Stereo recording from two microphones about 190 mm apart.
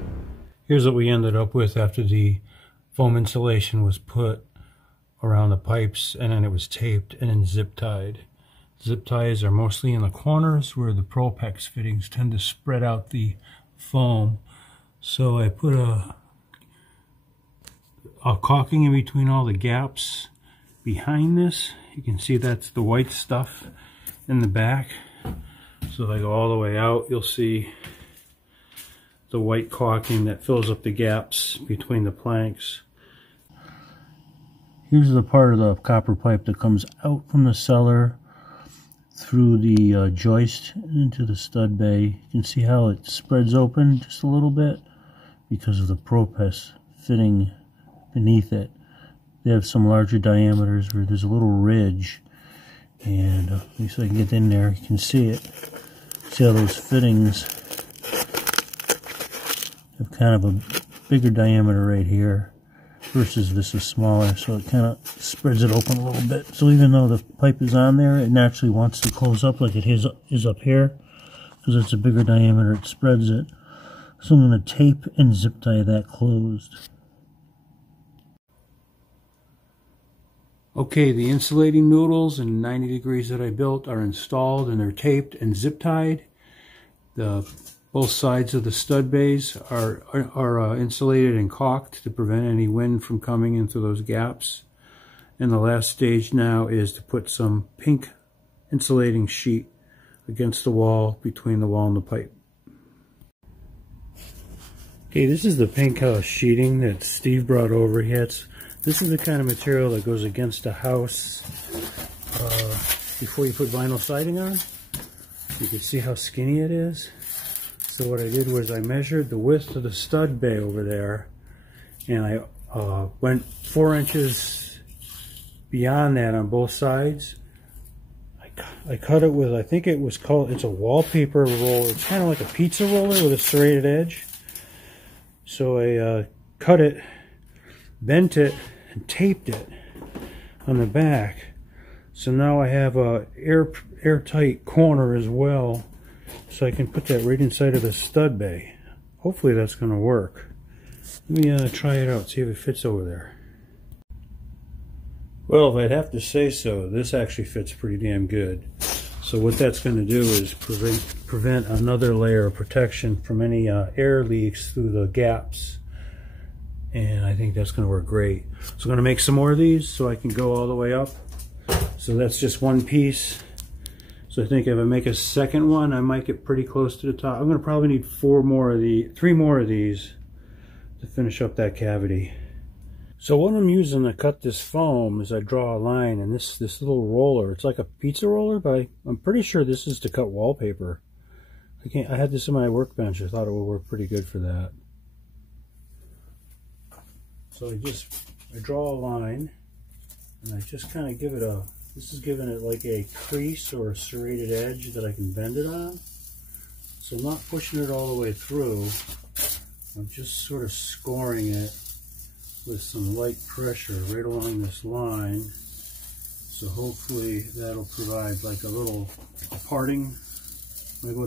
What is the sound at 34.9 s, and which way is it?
Speech, 5° right (ahead or behind).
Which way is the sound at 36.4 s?
Centre (ahead or behind).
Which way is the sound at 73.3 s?
Centre (ahead or behind).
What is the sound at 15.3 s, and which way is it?
Speech, centre (ahead or behind).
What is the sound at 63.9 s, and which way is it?
Speech, 15° left (ahead or behind).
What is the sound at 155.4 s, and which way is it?
Speech, centre (ahead or behind).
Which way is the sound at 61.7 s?
Centre (ahead or behind).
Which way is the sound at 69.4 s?
5° right (ahead or behind).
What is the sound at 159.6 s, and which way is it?
Speech, centre (ahead or behind).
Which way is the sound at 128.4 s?
10° right (ahead or behind).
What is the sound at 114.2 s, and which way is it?
Speech, 15° right (ahead or behind).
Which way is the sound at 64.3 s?
Centre (ahead or behind).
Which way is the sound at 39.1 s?
Centre (ahead or behind).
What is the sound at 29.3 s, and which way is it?
Speech, 5° left (ahead or behind).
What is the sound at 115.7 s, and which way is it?
Speech, 15° right (ahead or behind).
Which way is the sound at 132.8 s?
5° right (ahead or behind).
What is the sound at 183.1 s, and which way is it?
Speech, 30° left (ahead or behind).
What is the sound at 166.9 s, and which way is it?
Speech, 10° right (ahead or behind).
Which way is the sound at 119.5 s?
25° right (ahead or behind).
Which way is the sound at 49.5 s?
Centre (ahead or behind).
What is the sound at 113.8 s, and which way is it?
Speech, centre (ahead or behind).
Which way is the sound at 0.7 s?
Centre (ahead or behind).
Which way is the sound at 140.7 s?
Centre (ahead or behind).